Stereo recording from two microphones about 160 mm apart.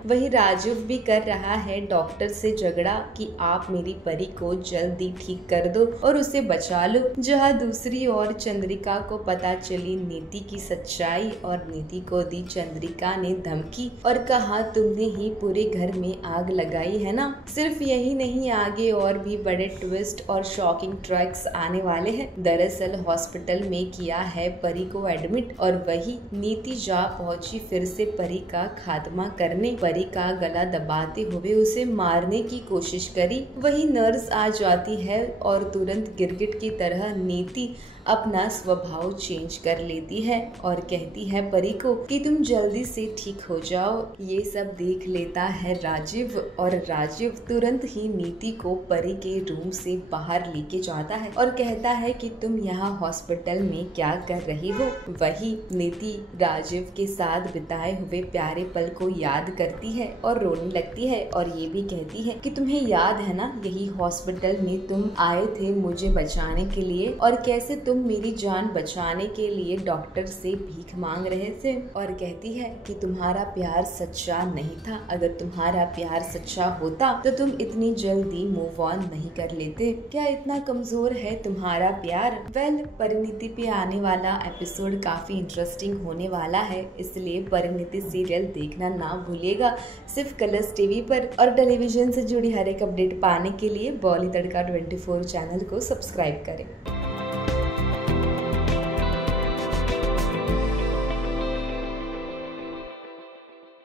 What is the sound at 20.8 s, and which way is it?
A woman's voice, 40° right (ahead or behind).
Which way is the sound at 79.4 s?
30° right (ahead or behind).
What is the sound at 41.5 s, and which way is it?
A woman's voice, 35° right (ahead or behind).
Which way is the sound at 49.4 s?
40° right (ahead or behind).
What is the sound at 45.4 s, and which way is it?
Speech, 50° right (ahead or behind).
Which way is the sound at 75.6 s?
45° right (ahead or behind).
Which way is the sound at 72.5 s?
50° right (ahead or behind).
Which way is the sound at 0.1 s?
40° right (ahead or behind).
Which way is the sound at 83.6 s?
45° right (ahead or behind).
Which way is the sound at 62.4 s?
30° right (ahead or behind).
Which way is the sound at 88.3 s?
35° right (ahead or behind).